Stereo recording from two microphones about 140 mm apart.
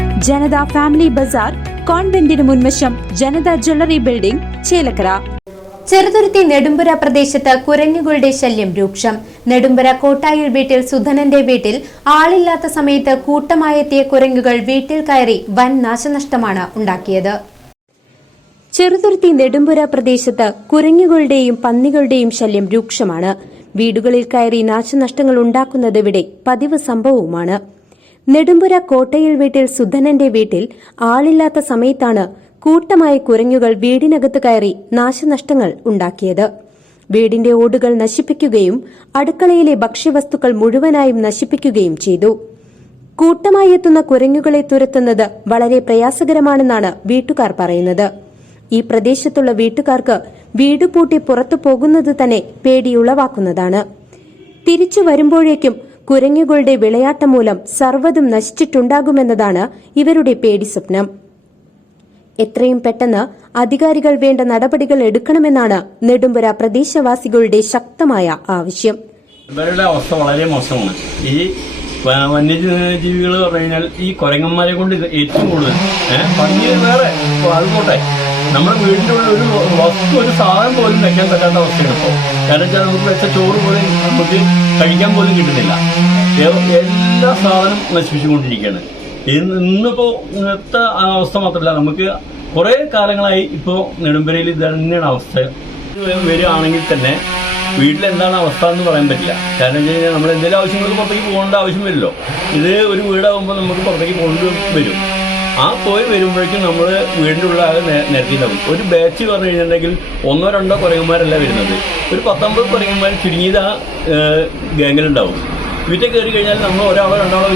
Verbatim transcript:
ജനത family Bazar, കോൺവെന്റിന് മുൻവശം, ജനത jewellery building, Chelakkara. Cheruthuruthy Nedumpura പ്രദേശത്ത് കുരങ്ങുകളുടെ ശല്യം രൂക്ഷം. നെടുമ്പുര കോട്ടായിൽ വീട്ടിൽ സുധനന്റെ വീട്ടിൽ ആളില്ലാത്ത സമയത്ത് കൂട്ടമായെത്തിയ കുരങ്ങുകൾ വീട്ടിൽ കയറി വൻ നാശനഷ്ടമാണ് ഉണ്ടാക്കിയത്. ചെറുതുരുത്തി നെടുമ്പുര പ്രദേശത്ത് കുരങ്ങുകളുടെയും പന്നികളുടെയും ശല്യം രൂക്ഷമാണ്. വീടുകളിൽ കയറി നാശനഷ്ടങ്ങൾ ഉണ്ടാക്കുന്നതിവിടെ പതിവ് സംഭവവുമാണ്. നെടുമ്പുര കോട്ടയിൽ വീട്ടിൽ സുധനന്റെ വീട്ടിൽ ആളില്ലാത്ത സമയത്താണ് കൂട്ടമായ കുരങ്ങുകൾ വീടിനകത്ത് കയറി നാശനഷ്ടങ്ങൾ ഉണ്ടാക്കിയത്. വീടിന്റെ ഓടുകൾ നശിപ്പിക്കുകയും അടുക്കളയിലെ ഭക്ഷ്യവസ്തുക്കൾ മുഴുവനായും നശിപ്പിക്കുകയും ചെയ്തു. കൂട്ടമായി എത്തുന്ന കുരങ്ങുകളെ തുരത്തുന്നത് വളരെ പ്രയാസകരമാണെന്നാണ് വീട്ടുകാർ പറയുന്നത്. ഈ പ്രദേശത്തുള്ള വീട്ടുകാർക്ക് വീട് പൂട്ടി പുറത്തു പോകുന്നത് തന്നെ പേടിയുളവാക്കുന്നതാണ്. തിരിച്ചു വരുമ്പോഴേക്കും കുരങ്ങുകളുടെ വിളയാട്ടം മൂലം സർവ്വതും നശിച്ചിട്ടുണ്ടാകുമെന്നതാണ് ഇവരുടെ പേടി സ്വപ്നം. എത്രയും പെട്ടെന്ന് അധികാരികൾ വേണ്ട നടപടികൾ എടുക്കണമെന്നാണ് നെടുമ്പുര പ്രദേശവാസികളുടെ ശക്തമായ ആവശ്യം. ഇവരുടെ അവസ്ഥ വളരെ മോശമാണ്. ഈ വന്യജീവികൾ പറഞ്ഞാൽ ഈ കുരങ്ങന്മാരെ കൊണ്ട് ഏറ്റവും കൂടുതൽ പന്നികൾ വേറെ അതുകൊട്ടെ നമ്മുടെ വീടിന്റെ ഉള്ളിൽ ഒരു വസ്തു ഒരു സാധനം പോലും വെക്കാൻ പറ്റാത്ത അവസ്ഥയാണ് ഇപ്പോൾ. കാരണം വെച്ചാൽ നമുക്ക് വെച്ച ചോറ് പോലും നമുക്ക് കഴിക്കാൻ പോലും കിട്ടുന്നില്ല. എല്ലാ സാധനം നശിപ്പിച്ചുകൊണ്ടിരിക്കുകയാണ്. ഇന്നിപ്പോ ഇന്നത്തെ അവസ്ഥ മാത്രമല്ല, നമുക്ക് കുറെ കാലങ്ങളായി ഇപ്പോ നെടുമ്പുരയിൽ ഇത് തന്നെയാണ് അവസ്ഥ. വരികയാണെങ്കിൽ തന്നെ വീട്ടിലെന്താണ് അവസ്ഥ എന്ന് പറയാൻ പറ്റില്ല. കാരണം വെച്ച് കഴിഞ്ഞാൽ നമ്മൾ എന്തെങ്കിലും ആവശ്യങ്ങൾക്ക് പുറത്തേക്ക് പോകേണ്ട ആവശ്യം വരില്ലോ. ഇത് ഒരു വീടാകുമ്പോൾ നമുക്ക് പുറത്തേക്ക് പോകേണ്ടി വരും. ആ പോയി വരുമ്പോഴേക്കും നമ്മൾ വീടിൻ്റെ ഉള്ളിലാകെ നിരത്തിയിട്ടാവും. ഒരു ബാച്ച് പറഞ്ഞു കഴിഞ്ഞിട്ടുണ്ടെങ്കിൽ ഒന്നോ രണ്ടോ കുരങ്ങന്മാരല്ല വരുന്നത്, ഒരു പത്തൊമ്പത് കുരങ്ങന്മാർ ചുരുങ്ങിയത് ആ ഗാങ്ങിലുണ്ടാവും. വീട്ടിൽ കയറി കഴിഞ്ഞാൽ നമ്മൾ ഒരാളോ രണ്ടാളോ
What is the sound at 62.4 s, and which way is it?
A woman's voice, 15° left (ahead or behind).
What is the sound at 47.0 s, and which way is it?
A woman's voice, 15° left (ahead or behind).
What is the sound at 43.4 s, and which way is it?
Speech, 10° left (ahead or behind).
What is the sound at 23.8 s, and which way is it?
Speech, 5° left (ahead or behind).